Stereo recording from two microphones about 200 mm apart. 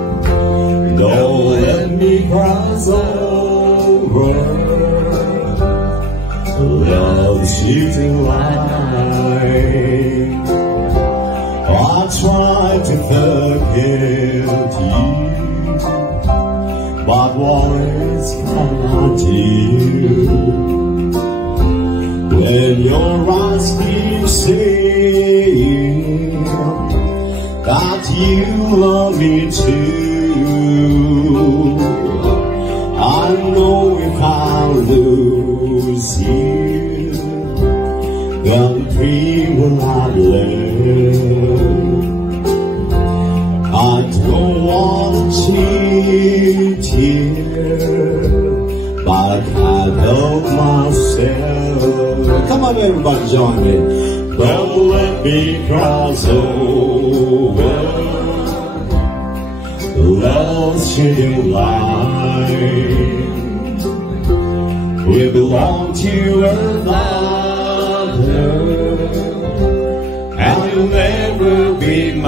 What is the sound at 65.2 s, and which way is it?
Music, centre (ahead or behind).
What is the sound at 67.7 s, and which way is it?
Mantra, centre (ahead or behind).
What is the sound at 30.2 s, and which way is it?
Music, centre (ahead or behind).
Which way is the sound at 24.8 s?
15° right (ahead or behind).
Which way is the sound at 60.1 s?
Centre (ahead or behind).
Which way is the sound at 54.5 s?
Centre (ahead or behind).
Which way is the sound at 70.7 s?
Centre (ahead or behind).